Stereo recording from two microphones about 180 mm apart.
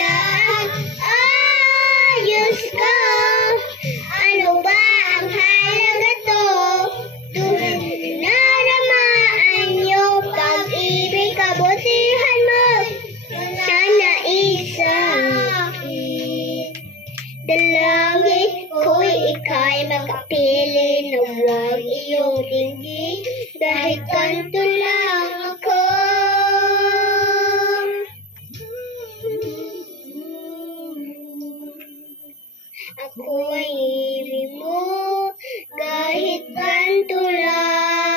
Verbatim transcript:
Ayos ko, ano ba ang halaga to? Naramaan yung pag-ibig, kabutihan mo, sana isakit. Dalangin ko'y ika'y magpili na huwag iyong tingin, kahit kanto lang ako. Ako ay ibig mo, kahit kanto lang.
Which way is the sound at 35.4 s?
40° left (ahead or behind).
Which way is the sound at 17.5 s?
40° left (ahead or behind).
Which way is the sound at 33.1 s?
35° left (ahead or behind).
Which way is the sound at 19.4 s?
40° left (ahead or behind).